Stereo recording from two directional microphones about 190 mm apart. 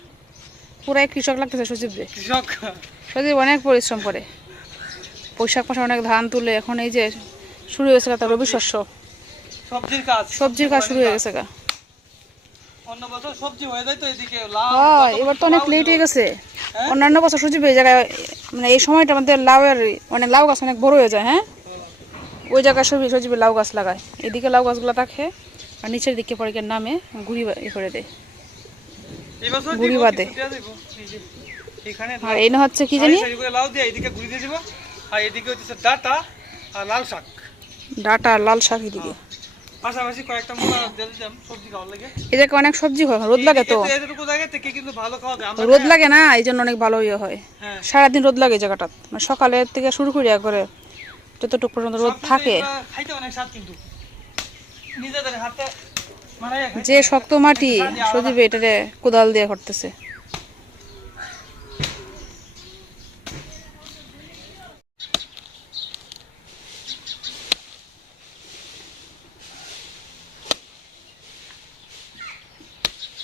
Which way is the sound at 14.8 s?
20° right (ahead or behind).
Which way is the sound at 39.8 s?
Centre (ahead or behind).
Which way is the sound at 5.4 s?
10° right (ahead or behind).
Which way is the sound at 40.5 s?
15° right (ahead or behind).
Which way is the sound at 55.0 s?
Centre (ahead or behind).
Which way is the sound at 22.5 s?
10° right (ahead or behind).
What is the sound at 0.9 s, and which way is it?
Speech, 5° right (ahead or behind).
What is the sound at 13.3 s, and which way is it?
Speech, 20° right (ahead or behind).